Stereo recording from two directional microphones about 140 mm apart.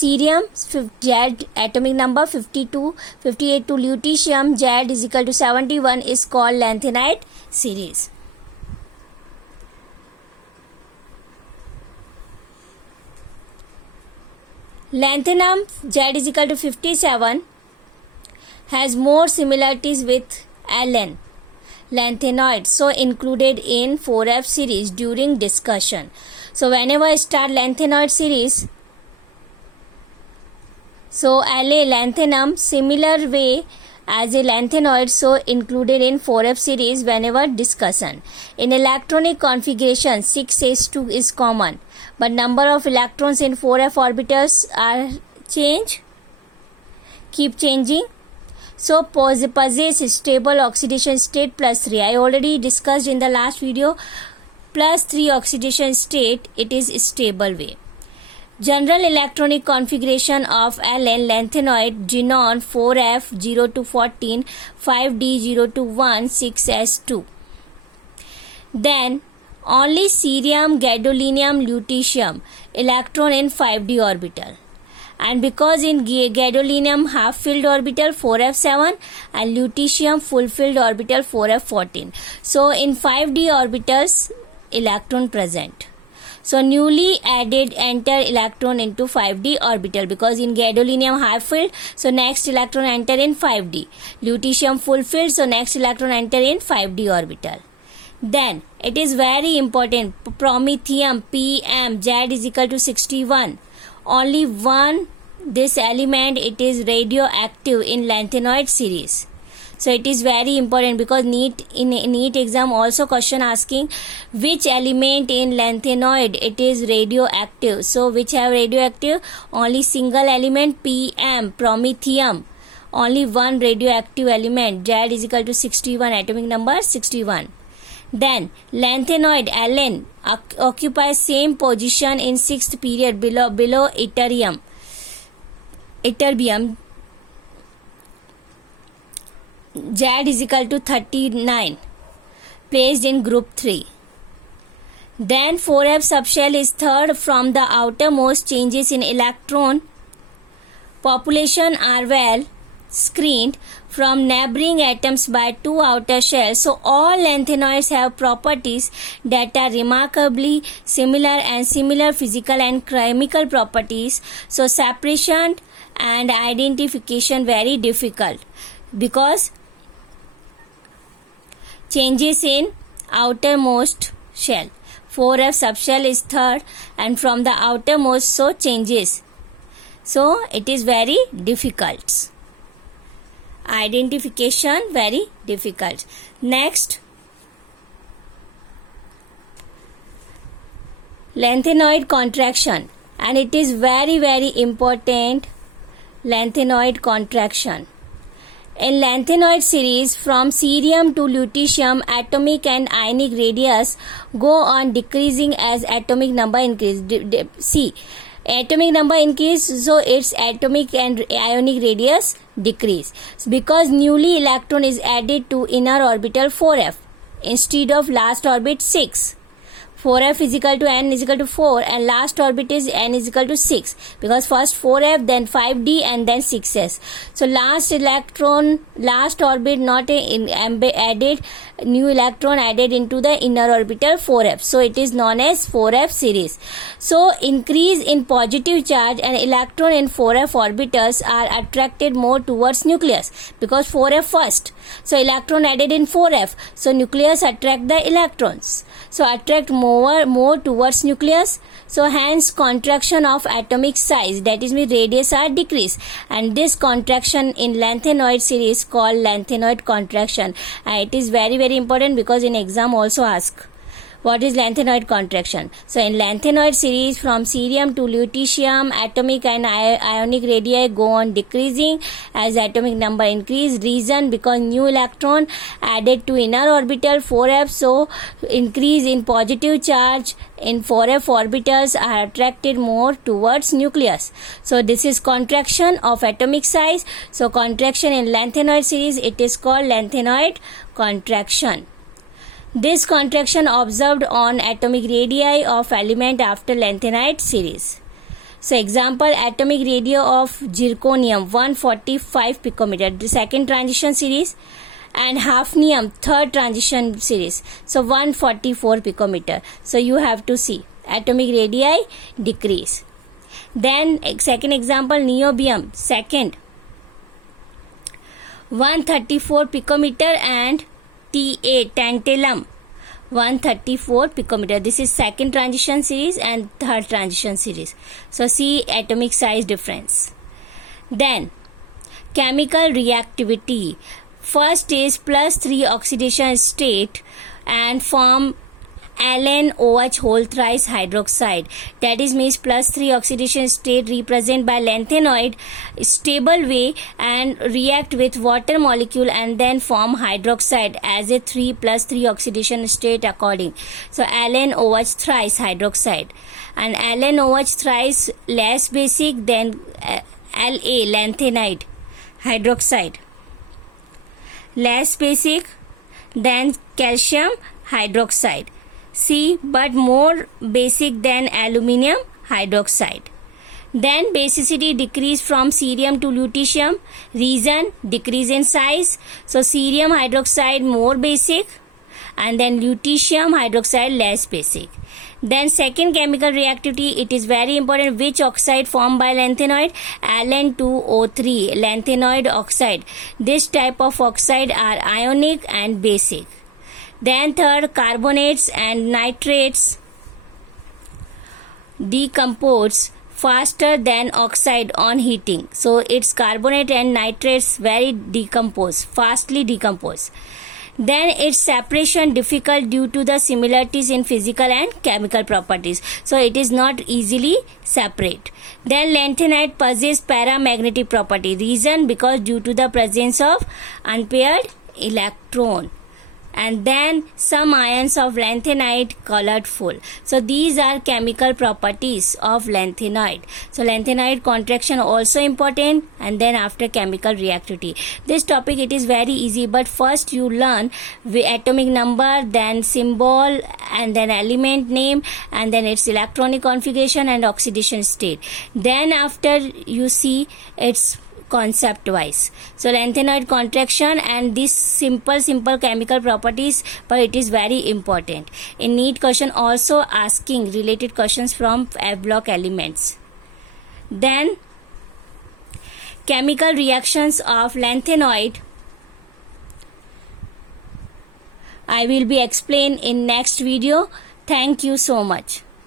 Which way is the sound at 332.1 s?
55° right (ahead or behind).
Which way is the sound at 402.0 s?
55° right (ahead or behind).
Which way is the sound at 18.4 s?
35° right (ahead or behind).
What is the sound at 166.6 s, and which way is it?
A woman's voice, 45° right (ahead or behind).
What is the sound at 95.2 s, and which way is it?
A woman's voice, 40° right (ahead or behind).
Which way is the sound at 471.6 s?
45° right (ahead or behind).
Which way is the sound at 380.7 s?
50° right (ahead or behind).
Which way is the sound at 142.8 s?
45° right (ahead or behind).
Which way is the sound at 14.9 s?
40° right (ahead or behind).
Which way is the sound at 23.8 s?
30° right (ahead or behind).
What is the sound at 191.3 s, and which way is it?
A woman's voice, 45° right (ahead or behind).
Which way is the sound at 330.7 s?
50° right (ahead or behind).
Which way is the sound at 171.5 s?
45° right (ahead or behind).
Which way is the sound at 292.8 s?
45° right (ahead or behind).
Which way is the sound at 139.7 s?
40° right (ahead or behind).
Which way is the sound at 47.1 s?
30° right (ahead or behind).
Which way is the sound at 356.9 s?
55° right (ahead or behind).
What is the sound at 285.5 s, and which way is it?
A woman's voice, 40° right (ahead or behind).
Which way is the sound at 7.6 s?
45° right (ahead or behind).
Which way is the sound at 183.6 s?
50° right (ahead or behind).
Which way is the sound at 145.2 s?
45° right (ahead or behind).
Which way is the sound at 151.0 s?
45° right (ahead or behind).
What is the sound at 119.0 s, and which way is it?
A woman's voice, 40° right (ahead or behind).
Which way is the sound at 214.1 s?
40° right (ahead or behind).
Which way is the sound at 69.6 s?
40° right (ahead or behind).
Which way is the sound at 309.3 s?
45° right (ahead or behind).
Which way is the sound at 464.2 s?
60° right (ahead or behind).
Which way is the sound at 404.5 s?
55° right (ahead or behind).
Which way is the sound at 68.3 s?
40° right (ahead or behind).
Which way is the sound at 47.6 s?
30° right (ahead or behind).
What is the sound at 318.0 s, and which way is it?
A woman's voice, 55° right (ahead or behind).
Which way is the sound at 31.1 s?
30° right (ahead or behind).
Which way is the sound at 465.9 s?
55° right (ahead or behind).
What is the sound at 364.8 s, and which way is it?
A woman's voice, 70° right (ahead or behind).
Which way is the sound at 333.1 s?
50° right (ahead or behind).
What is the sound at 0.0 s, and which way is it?
A woman's voice, 35° right (ahead or behind).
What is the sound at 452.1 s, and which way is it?
A woman's voice, 55° right (ahead or behind).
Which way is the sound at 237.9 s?
40° right (ahead or behind).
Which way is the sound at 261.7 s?
40° right (ahead or behind).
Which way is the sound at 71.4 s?
40° right (ahead or behind).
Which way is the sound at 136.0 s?
45° right (ahead or behind).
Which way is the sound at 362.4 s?
75° right (ahead or behind).